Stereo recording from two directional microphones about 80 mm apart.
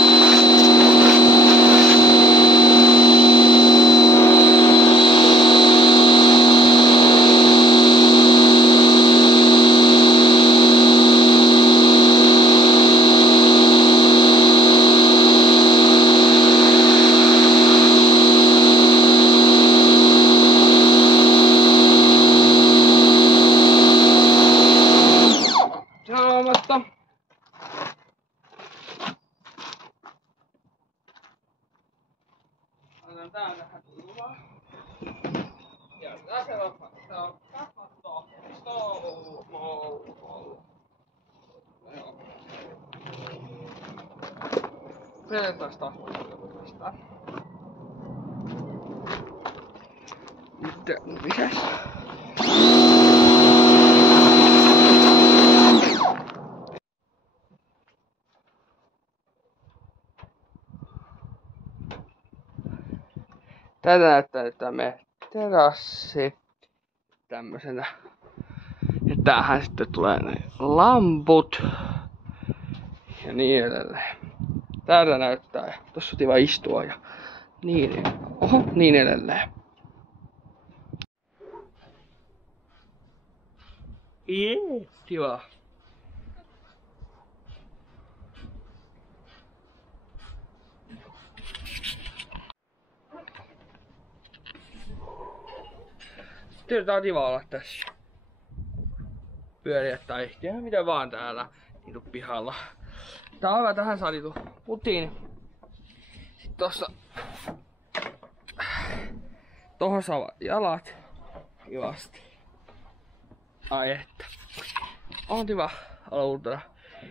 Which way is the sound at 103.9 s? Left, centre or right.
Centre.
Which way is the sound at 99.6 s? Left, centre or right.
Centre.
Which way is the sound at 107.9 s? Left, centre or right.
Left.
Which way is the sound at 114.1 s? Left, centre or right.
Centre.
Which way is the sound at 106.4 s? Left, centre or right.
Centre.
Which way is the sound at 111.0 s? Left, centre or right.
Centre.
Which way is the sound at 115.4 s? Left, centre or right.
Centre.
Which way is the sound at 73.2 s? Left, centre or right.
Right.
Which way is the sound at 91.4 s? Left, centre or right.
Centre.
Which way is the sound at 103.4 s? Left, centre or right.
Right.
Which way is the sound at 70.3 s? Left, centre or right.
Centre.